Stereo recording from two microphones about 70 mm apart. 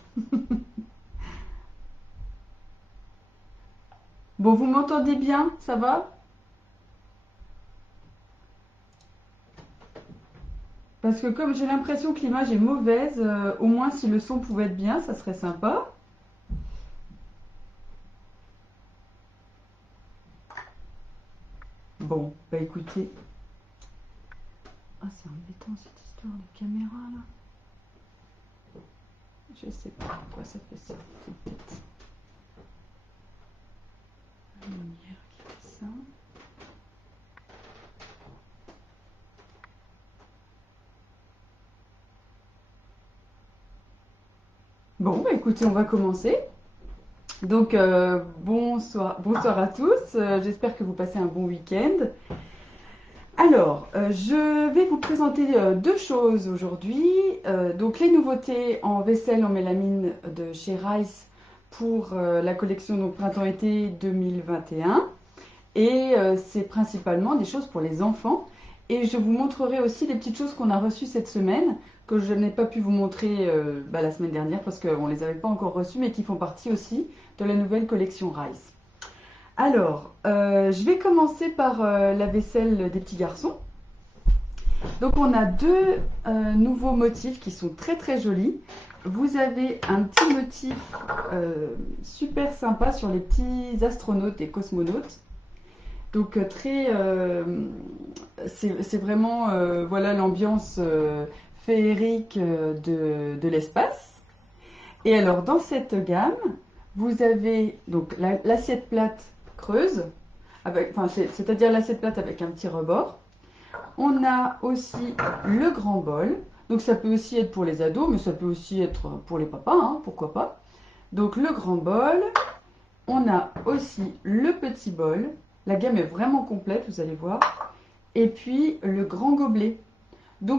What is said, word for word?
Bon, vous m'entendez bien? Ça va? Parce que comme j'ai l'impression que l'image est mauvaise, euh, au moins si le son pouvait être bien, ça serait sympa. Bon, bah écoutez. Ah, c'est embêtant cette histoire de caméra là. Je sais pas pourquoi ça fait ça. C'est peut-être la lumière qui fait ça. Bon, bah écoutez, on va commencer. Donc, euh, bonsoir, bonsoir à tous. Euh, J'espère que vous passez un bon week-end. Alors, euh, je vais vous présenter euh, deux choses aujourd'hui. Euh, donc, les nouveautés en vaisselle en mélamine de chez Rice pour euh, la collection printemps-été deux mille vingt et un. Et euh, c'est principalement des choses pour les enfants. Et je vous montrerai aussi des petites choses qu'on a reçues cette semaine, que je n'ai pas pu vous montrer euh, bah, la semaine dernière parce qu'on ne les avait pas encore reçues, mais qui font partie aussi de la nouvelle collection Rice. Alors, euh, je vais commencer par euh, la vaisselle des petits garçons. Donc, on a deux euh, nouveaux motifs qui sont très très jolis. Vous avez un petit motif euh, super sympa sur les petits astronautes et cosmonautes. Donc très, euh, c'est vraiment euh, voilà l'ambiance euh, féerique de, de l'espace. Et alors dans cette gamme, vous avez donc l'assiette plate creuse, avec, enfin c'est-à-dire l'assiette plate avec un petit rebord. On a aussi le grand bol. Donc ça peut aussi être pour les ados, mais ça peut aussi être pour les papas, hein, pourquoi pas. Donc le grand bol. On a aussi le petit bol. La gamme est vraiment complète, vous allez voir. Et puis le grand gobelet. Donc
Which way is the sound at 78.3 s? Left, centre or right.
Centre.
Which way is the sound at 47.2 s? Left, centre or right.
Centre.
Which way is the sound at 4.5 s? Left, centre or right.
Centre.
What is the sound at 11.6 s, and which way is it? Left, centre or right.
A woman's voice, centre.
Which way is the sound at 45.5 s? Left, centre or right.
Centre.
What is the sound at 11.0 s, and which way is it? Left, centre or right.
A woman's voice, right.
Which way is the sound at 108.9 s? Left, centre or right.
Centre.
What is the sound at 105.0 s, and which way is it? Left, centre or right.
Speech, centre.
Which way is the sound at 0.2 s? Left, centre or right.
Centre.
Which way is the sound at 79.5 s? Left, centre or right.
Centre.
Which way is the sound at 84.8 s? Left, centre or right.
Centre.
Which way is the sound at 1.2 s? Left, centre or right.
Centre.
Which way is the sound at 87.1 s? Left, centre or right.
Centre.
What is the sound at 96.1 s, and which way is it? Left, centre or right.
Speech, centre.